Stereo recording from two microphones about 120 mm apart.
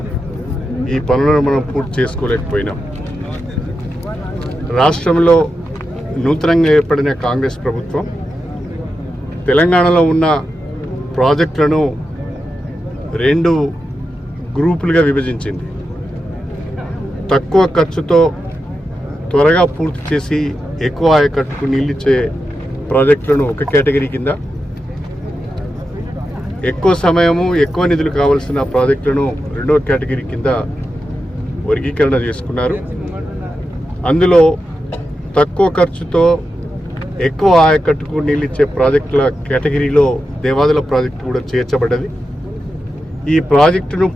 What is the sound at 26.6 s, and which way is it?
Speech, 10° left (ahead or behind).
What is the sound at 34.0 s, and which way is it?
Speech, 5° left (ahead or behind).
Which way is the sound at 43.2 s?
5° left (ahead or behind).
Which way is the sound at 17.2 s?
5° left (ahead or behind).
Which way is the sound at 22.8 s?
15° left (ahead or behind).